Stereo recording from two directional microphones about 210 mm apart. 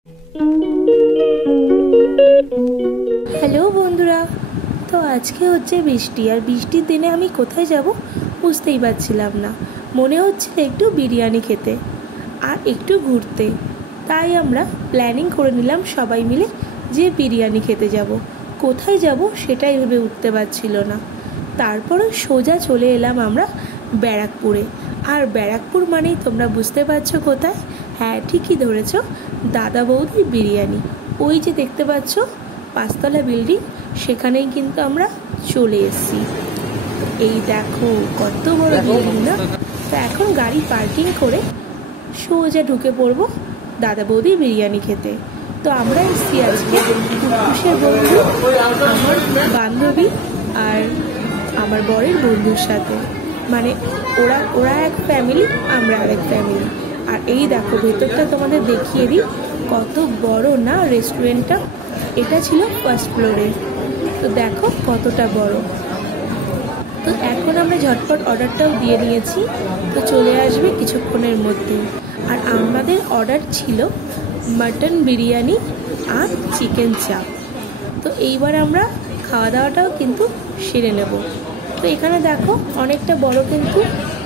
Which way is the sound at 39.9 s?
45° right (ahead or behind).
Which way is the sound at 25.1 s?
50° right (ahead or behind).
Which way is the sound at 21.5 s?
40° right (ahead or behind).